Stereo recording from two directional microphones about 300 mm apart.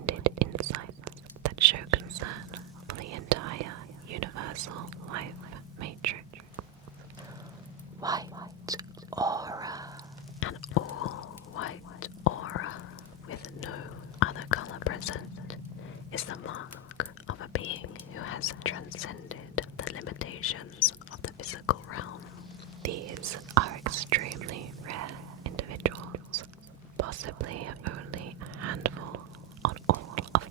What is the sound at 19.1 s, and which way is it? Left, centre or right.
Whispering, left.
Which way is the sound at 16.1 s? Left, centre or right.
Left.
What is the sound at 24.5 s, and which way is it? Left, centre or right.
Whispering, right.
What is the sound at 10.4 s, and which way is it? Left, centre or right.
Whispering, left.